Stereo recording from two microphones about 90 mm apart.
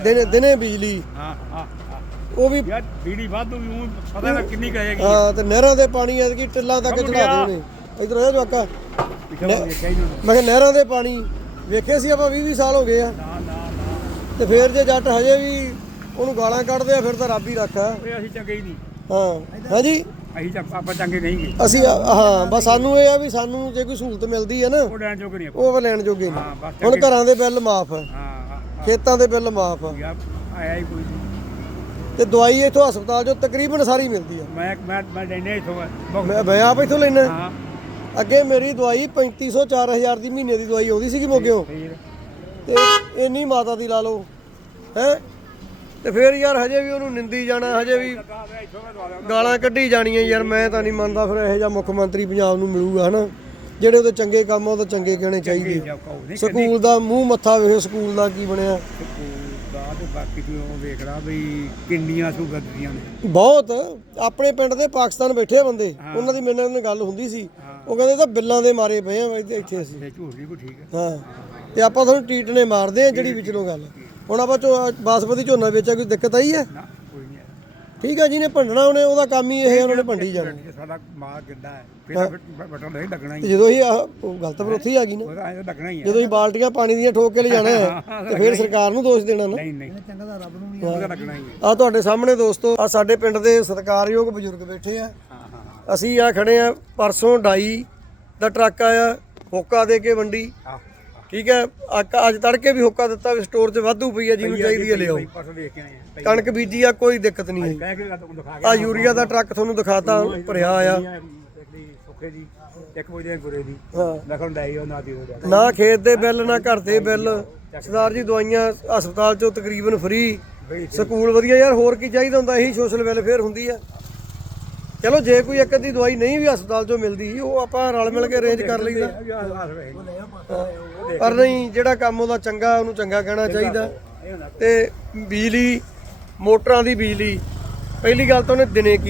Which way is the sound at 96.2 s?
20° right (ahead or behind).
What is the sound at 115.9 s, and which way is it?
Speech, 25° right (ahead or behind).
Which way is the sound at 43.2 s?
45° right (ahead or behind).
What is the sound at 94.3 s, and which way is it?
Speech, 55° right (ahead or behind).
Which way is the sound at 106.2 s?
10° right (ahead or behind).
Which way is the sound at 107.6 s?
35° left (ahead or behind).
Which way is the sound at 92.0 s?
20° right (ahead or behind).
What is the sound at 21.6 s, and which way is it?
Speech, 50° right (ahead or behind).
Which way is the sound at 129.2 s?
40° left (ahead or behind).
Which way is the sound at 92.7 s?
25° right (ahead or behind).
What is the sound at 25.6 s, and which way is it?
Speech, 40° right (ahead or behind).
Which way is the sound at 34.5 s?
25° right (ahead or behind).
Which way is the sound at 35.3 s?
5° right (ahead or behind).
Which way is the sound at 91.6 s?
45° right (ahead or behind).